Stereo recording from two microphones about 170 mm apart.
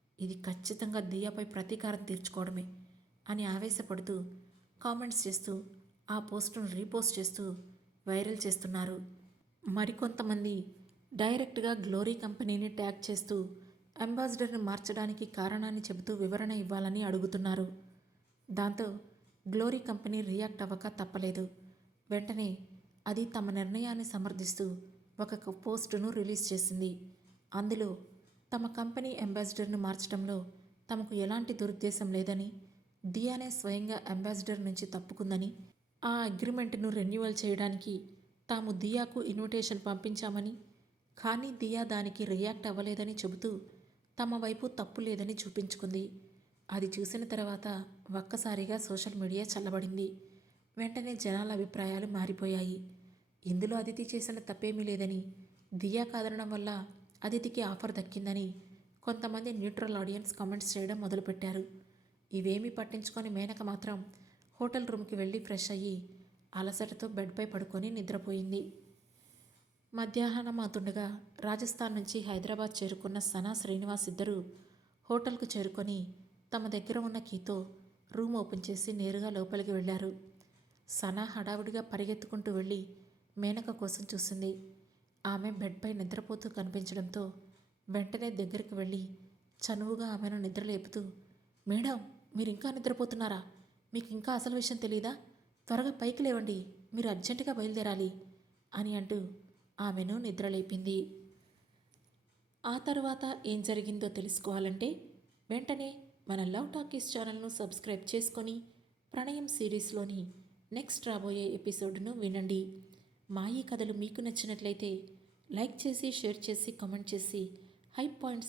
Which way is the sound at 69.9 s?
20° right (ahead or behind).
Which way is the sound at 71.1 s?
20° right (ahead or behind).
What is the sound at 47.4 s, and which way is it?
A woman's voice, 20° right (ahead or behind).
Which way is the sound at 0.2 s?
20° right (ahead or behind).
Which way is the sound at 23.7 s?
20° right (ahead or behind).